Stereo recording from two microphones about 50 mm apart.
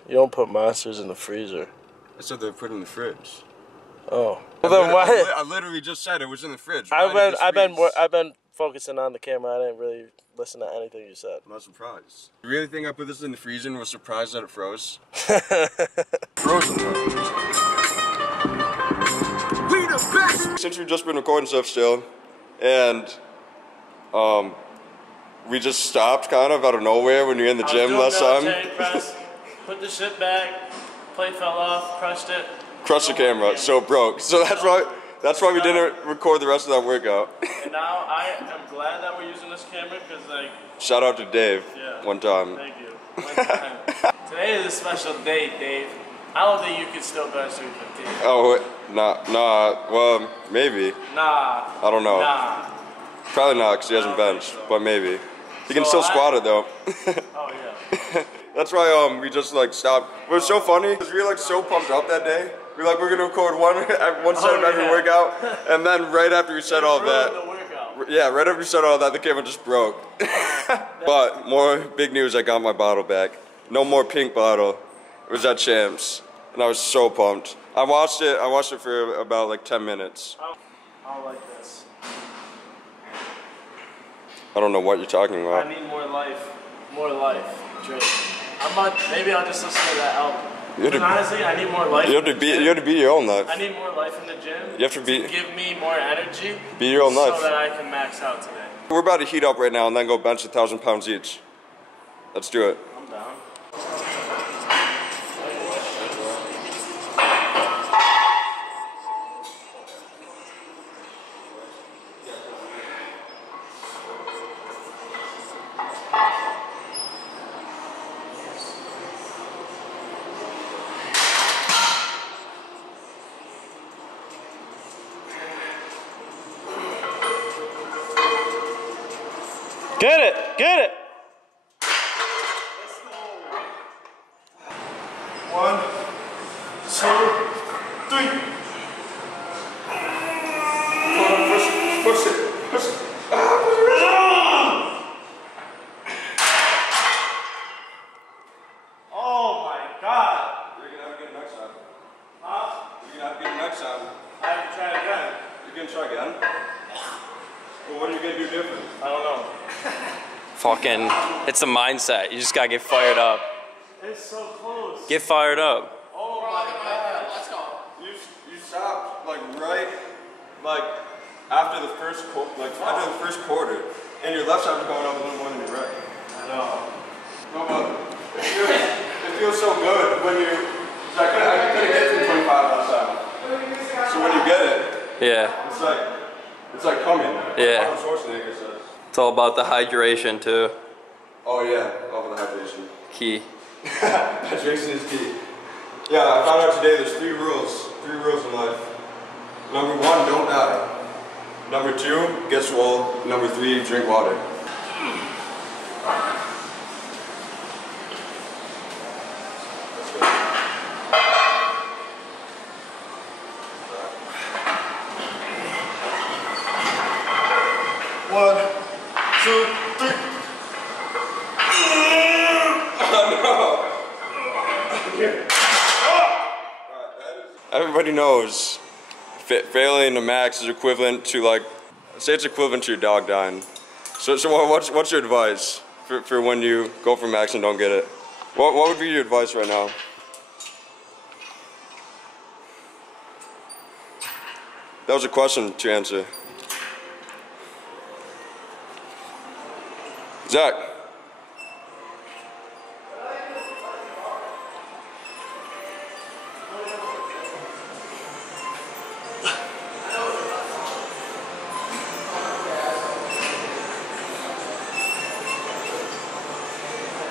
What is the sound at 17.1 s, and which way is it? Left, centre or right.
Music, right.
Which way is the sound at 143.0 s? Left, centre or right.
Centre.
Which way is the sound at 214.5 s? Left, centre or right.
Centre.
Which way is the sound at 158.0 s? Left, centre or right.
Centre.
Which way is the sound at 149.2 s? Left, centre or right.
Centre.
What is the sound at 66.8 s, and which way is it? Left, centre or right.
A man's voice, centre.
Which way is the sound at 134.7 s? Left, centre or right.
Centre.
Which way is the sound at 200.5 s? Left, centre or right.
Centre.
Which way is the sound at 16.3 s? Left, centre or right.
Right.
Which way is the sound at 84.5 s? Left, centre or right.
Centre.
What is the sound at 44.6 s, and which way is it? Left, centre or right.
A man's voice, centre.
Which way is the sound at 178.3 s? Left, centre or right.
Centre.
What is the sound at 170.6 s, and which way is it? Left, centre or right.
A man's voice, centre.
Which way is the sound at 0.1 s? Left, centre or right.
Centre.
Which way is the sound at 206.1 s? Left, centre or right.
Centre.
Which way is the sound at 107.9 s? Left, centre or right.
Centre.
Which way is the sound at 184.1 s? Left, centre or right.
Centre.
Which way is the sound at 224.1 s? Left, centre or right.
Centre.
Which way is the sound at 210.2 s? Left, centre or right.
Left.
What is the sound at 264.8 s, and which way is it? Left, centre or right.
Train, centre.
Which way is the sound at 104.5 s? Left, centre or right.
Centre.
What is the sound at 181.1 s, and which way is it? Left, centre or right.
A man's voice, centre.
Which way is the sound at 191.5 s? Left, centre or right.
Centre.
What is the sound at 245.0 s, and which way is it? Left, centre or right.
Speech, centre.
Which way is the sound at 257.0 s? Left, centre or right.
Centre.